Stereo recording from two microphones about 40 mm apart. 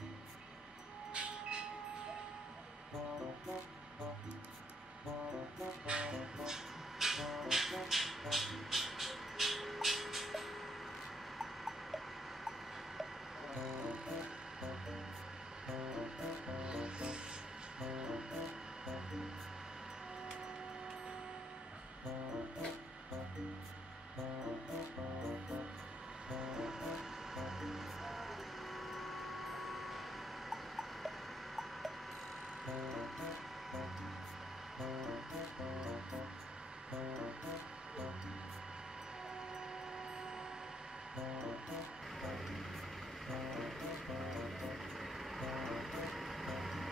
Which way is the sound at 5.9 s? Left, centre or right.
Right.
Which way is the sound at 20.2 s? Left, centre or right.
Centre.